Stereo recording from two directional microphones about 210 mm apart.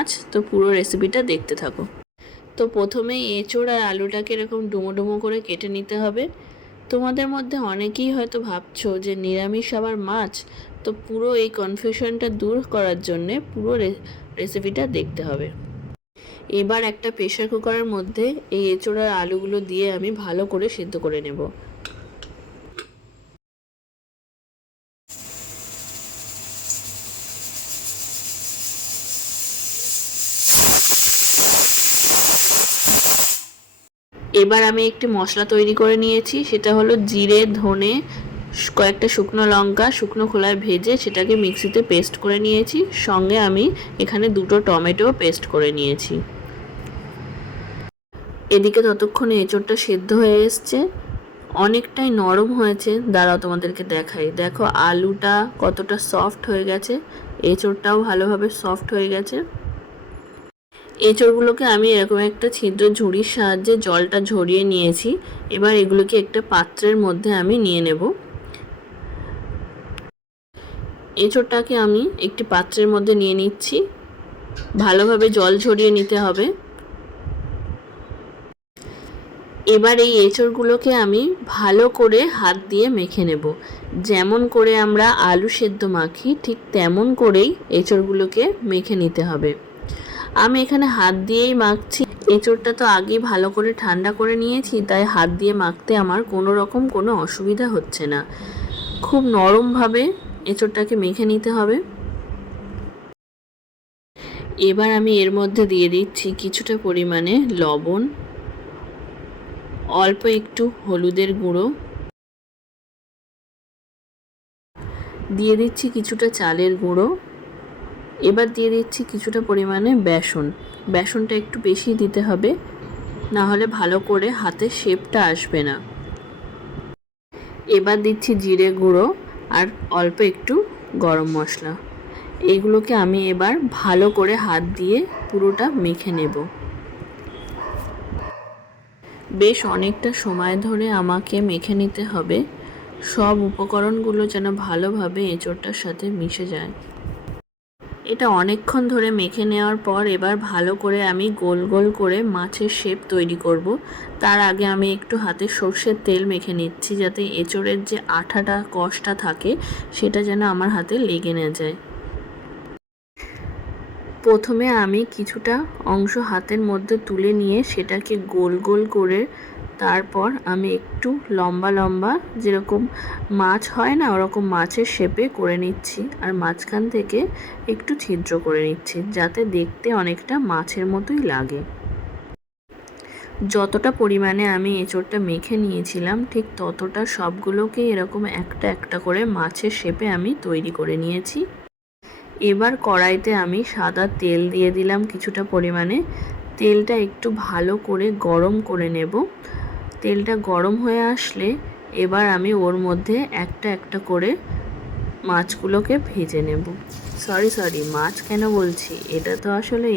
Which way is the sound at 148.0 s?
20° left (ahead or behind).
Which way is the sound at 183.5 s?
10° left (ahead or behind).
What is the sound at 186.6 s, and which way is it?
Speech, 15° left (ahead or behind).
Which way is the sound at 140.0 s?
25° left (ahead or behind).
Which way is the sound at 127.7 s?
20° left (ahead or behind).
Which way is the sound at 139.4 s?
20° left (ahead or behind).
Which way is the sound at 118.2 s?
20° left (ahead or behind).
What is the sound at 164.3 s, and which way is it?
Speech, 15° left (ahead or behind).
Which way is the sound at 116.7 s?
20° left (ahead or behind).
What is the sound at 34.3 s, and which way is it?
Speech, 20° left (ahead or behind).